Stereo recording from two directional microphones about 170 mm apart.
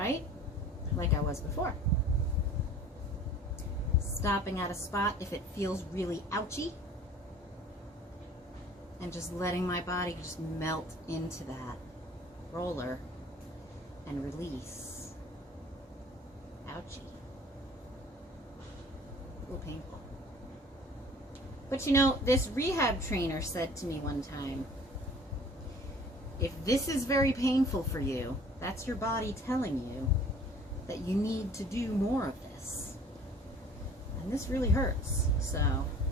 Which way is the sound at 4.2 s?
15° left (ahead or behind).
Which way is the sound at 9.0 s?
15° left (ahead or behind).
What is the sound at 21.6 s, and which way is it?
A woman's voice, 15° left (ahead or behind).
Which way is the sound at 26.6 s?
20° left (ahead or behind).